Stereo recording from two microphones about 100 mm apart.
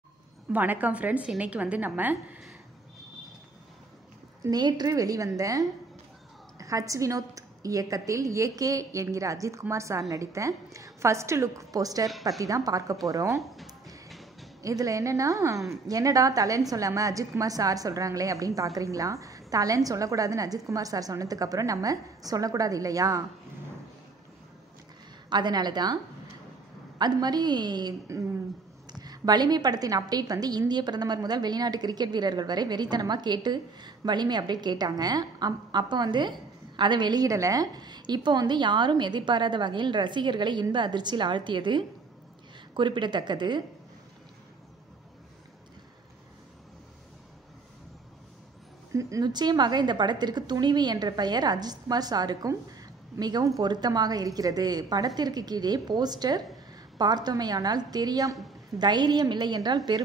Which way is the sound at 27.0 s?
45° right (ahead or behind).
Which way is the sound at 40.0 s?
50° right (ahead or behind).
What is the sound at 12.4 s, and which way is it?
A woman's voice, 35° right (ahead or behind).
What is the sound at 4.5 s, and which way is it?
A woman's voice, 45° right (ahead or behind).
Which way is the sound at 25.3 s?
45° right (ahead or behind).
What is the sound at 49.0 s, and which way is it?
A woman's voice, 35° right (ahead or behind).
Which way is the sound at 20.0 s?
35° right (ahead or behind).